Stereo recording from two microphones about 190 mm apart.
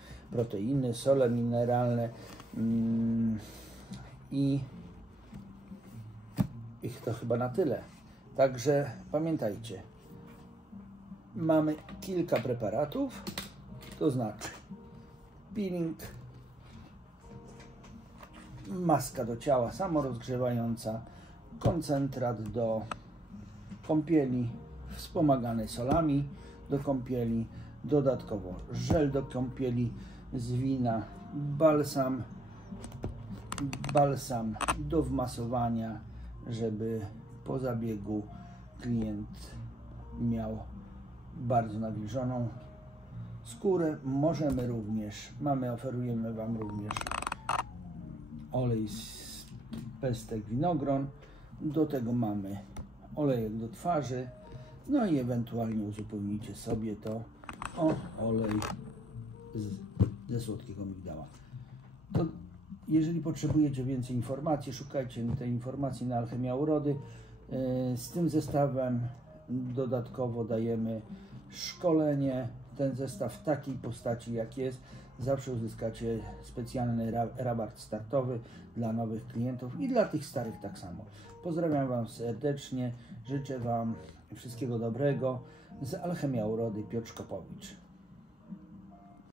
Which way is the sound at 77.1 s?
25° right (ahead or behind).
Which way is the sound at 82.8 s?
25° right (ahead or behind).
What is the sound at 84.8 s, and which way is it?
Speech, 35° right (ahead or behind).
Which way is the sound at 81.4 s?
35° right (ahead or behind).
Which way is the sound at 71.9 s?
35° right (ahead or behind).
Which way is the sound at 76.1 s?
5° right (ahead or behind).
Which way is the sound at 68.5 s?
30° right (ahead or behind).